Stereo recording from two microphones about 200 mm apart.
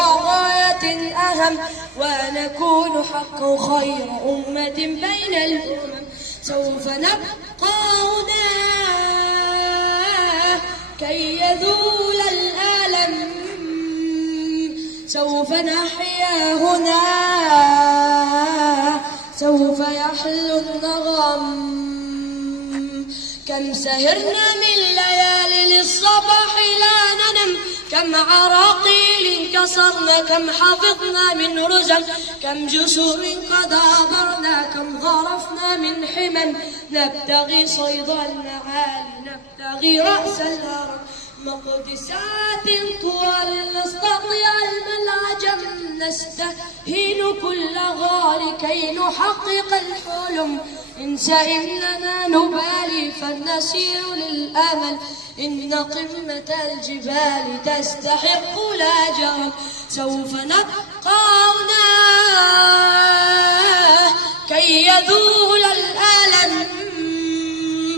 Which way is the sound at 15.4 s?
35° right (ahead or behind).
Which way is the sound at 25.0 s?
30° left (ahead or behind).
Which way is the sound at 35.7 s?
55° left (ahead or behind).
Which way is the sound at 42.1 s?
35° left (ahead or behind).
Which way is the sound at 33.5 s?
50° left (ahead or behind).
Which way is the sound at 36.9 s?
40° left (ahead or behind).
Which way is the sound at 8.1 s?
60° right (ahead or behind).